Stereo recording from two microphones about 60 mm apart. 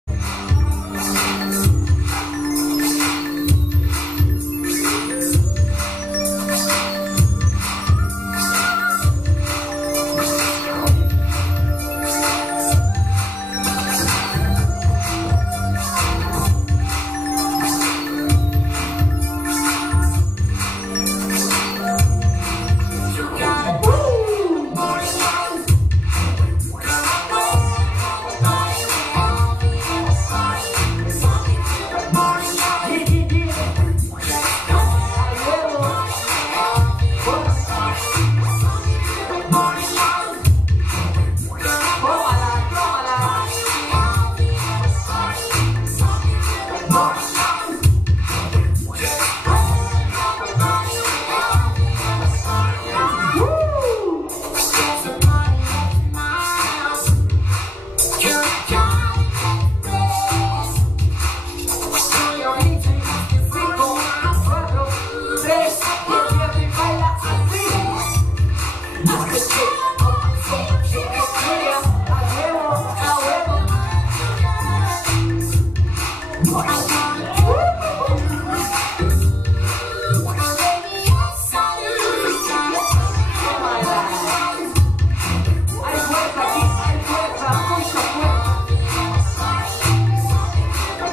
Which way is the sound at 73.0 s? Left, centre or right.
Left.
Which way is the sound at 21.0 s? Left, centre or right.
Left.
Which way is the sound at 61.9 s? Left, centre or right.
Left.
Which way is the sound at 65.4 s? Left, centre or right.
Left.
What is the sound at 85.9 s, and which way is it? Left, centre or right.
Music, left.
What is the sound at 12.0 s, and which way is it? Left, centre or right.
Music, left.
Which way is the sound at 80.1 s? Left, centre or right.
Left.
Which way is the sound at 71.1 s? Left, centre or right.
Left.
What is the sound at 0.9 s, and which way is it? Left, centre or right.
Music, left.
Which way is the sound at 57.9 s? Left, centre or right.
Left.